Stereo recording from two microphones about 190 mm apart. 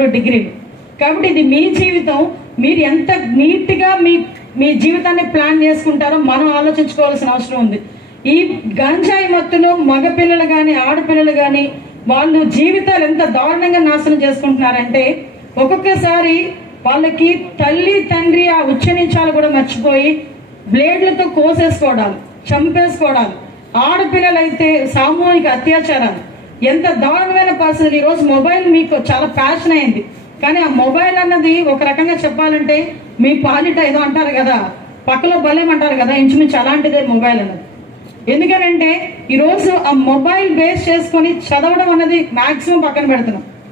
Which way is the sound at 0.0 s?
60° left (ahead or behind).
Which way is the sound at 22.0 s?
55° left (ahead or behind).